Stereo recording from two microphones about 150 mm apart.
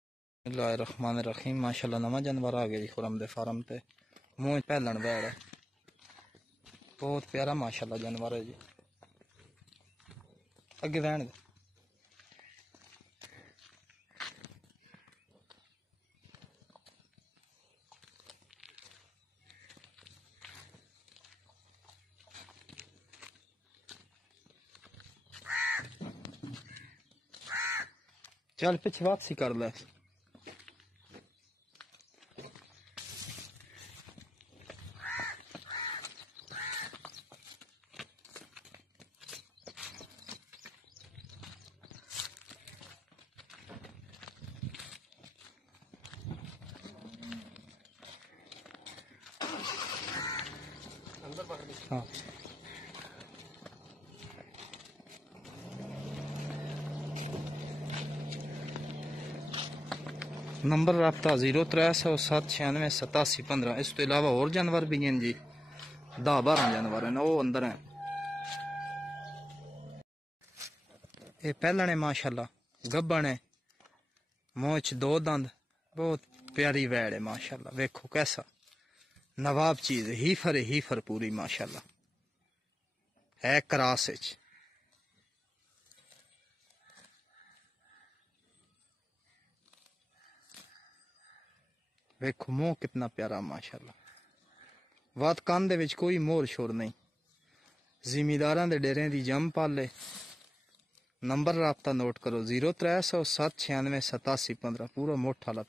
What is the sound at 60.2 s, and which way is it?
A man's voice, centre (ahead or behind).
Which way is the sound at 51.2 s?
5° right (ahead or behind).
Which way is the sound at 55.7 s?
Centre (ahead or behind).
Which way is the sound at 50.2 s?
25° left (ahead or behind).